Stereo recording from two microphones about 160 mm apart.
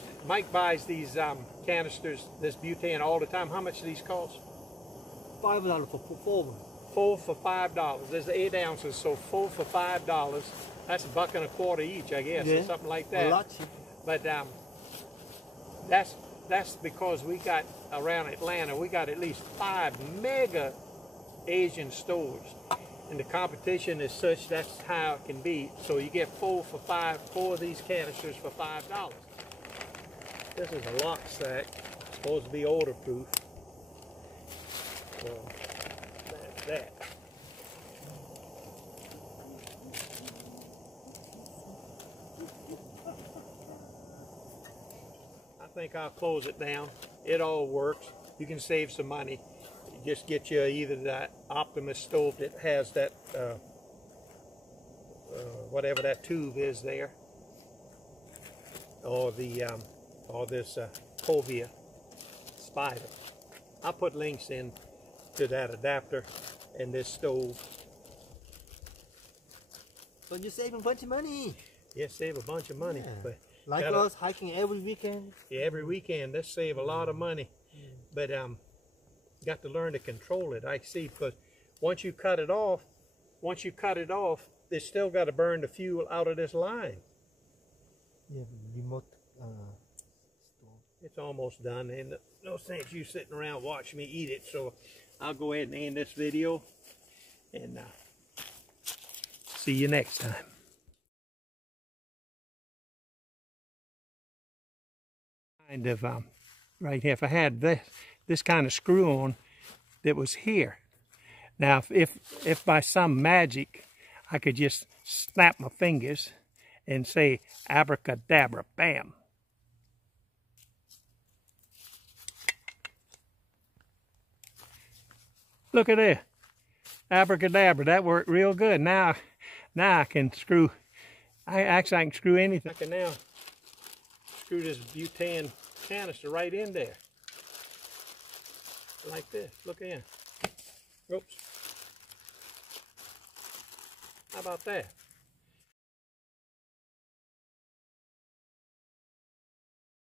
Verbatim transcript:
Mike buys these um, canisters, this butane all the time. How much do these cost? Five dollars for four. Four for five dollars. There's eight ounces, so four for five dollars. That's a buck and a quarter each, I guess, yeah, or something like that. A lot cheaper. But um, that's that's because we got around Atlanta, we got at least five mega Asian stores, and the competition is such that's how it can be. So you get four for five, four of these canisters for five dollars. This is a lock sack. It's supposed to be odor-proof. So that's that. I think I'll close it down. It all works. You can save some money. You just get you either that Optimus stove that has that uh, uh, whatever that tube is there, or the um, or this uh, Covia Spider. I'll put links in to that adapter and this stove. So you save a bunch of money. Yeah, save a bunch of money. Yeah. But like gotta, us hiking every weekend. Yeah, every weekend. That save a lot of money. Yeah. But um, got to learn to control it. I see, because once you cut it off, once you cut it off, they still got to burn the fuel out of this line. Yeah, remote. Uh, It's almost done, and no sense you sitting around watching me eat it, so I'll go ahead and end this video, and uh, see you next time. Kind of um, right here, if I had this, this kind of screw on that was here. Now, if, if, if by some magic I could just snap my fingers and say abracadabra, bam. Look at that, abracadabra, that worked real good. Now, now I can screw, I actually I can screw anything. I can now screw this butane canister right in there. Like this, look in. Oops. How about that?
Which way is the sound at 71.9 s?
5° left (ahead or behind).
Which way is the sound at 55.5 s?
5° left (ahead or behind).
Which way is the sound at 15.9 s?
5° left (ahead or behind).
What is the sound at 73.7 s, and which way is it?
Speech, 50° left (ahead or behind).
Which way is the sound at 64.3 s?
5° left (ahead or behind).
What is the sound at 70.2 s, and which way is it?
Speech, 45° left (ahead or behind).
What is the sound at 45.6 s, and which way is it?
Speech, 5° left (ahead or behind).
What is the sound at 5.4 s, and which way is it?
Speech, 55° left (ahead or behind).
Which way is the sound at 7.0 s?
5° left (ahead or behind).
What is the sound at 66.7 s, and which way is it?
Speech, 5° left (ahead or behind).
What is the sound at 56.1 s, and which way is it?
Speech, 5° left (ahead or behind).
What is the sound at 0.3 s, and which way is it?
Speech, 5° left (ahead or behind).